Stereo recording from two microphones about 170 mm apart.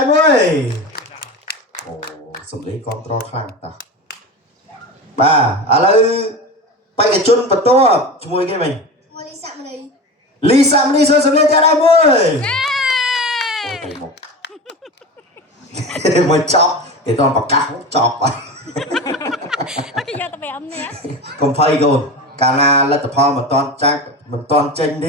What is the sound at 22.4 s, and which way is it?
Speech, 40° right (ahead or behind).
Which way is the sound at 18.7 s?
5° left (ahead or behind).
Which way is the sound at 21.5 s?
35° right (ahead or behind).